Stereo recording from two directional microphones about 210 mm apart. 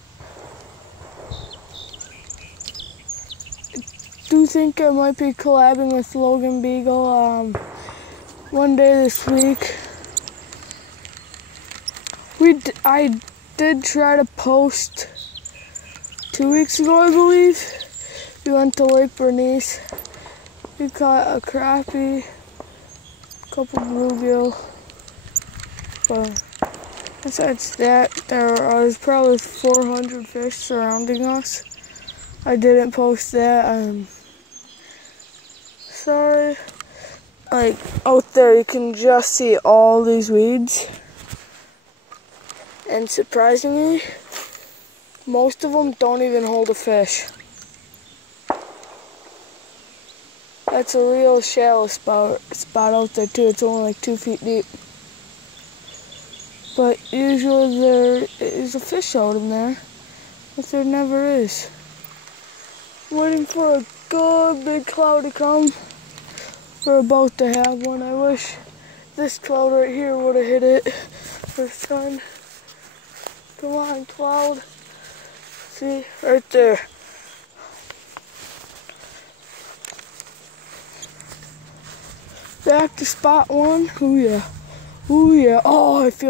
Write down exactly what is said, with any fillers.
I do think I might be collabing with Logan Beagle um, one day this week. We d I did try to post two weeks ago, I believe. We went to Lake Bernice. We caught a crappie, a couple bluegill. But besides that, there was probably four hundred fish surrounding us. I didn't post that. Um, sorry. Like out there, you can just see all these weeds. And surprisingly, most of them don't even hold a fish. That's a real shallow spot, spot out there too. It's only like two feet deep. But usually there is a fish out in there, but there never is. Waiting for a good big cloud to come. We're about to have one. I wish this cloud right here would have hit it first time. Come on, cloud. See, right there. Back to spot one. Ooh yeah. Ooh yeah. Oh, I feel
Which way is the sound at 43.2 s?
50° left (ahead or behind).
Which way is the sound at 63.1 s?
35° left (ahead or behind).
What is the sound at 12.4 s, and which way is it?
Speech, 50° left (ahead or behind).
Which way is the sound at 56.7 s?
50° left (ahead or behind).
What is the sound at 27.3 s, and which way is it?
Speech, 50° left (ahead or behind).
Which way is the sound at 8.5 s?
50° left (ahead or behind).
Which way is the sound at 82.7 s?
55° left (ahead or behind).